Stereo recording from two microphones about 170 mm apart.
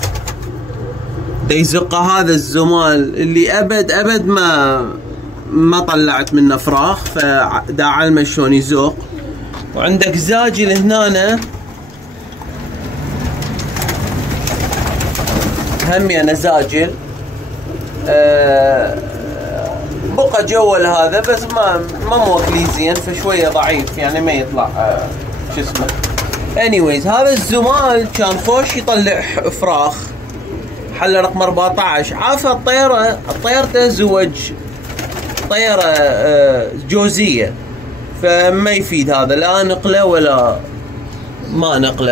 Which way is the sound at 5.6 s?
15° right (ahead or behind).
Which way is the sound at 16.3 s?
15° right (ahead or behind).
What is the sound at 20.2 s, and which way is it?
Speech, 20° right (ahead or behind).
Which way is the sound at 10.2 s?
25° right (ahead or behind).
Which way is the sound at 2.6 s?
20° right (ahead or behind).